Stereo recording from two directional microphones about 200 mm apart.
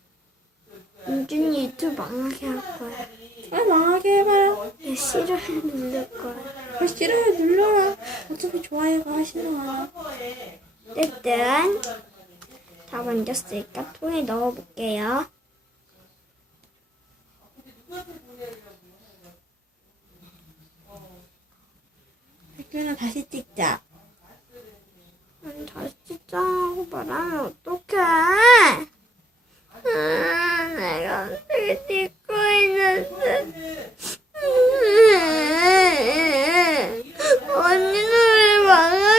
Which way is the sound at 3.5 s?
40° right (ahead or behind).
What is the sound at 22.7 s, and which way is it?
Speech, 40° right (ahead or behind).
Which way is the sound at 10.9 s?
Centre (ahead or behind).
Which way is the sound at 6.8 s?
40° right (ahead or behind).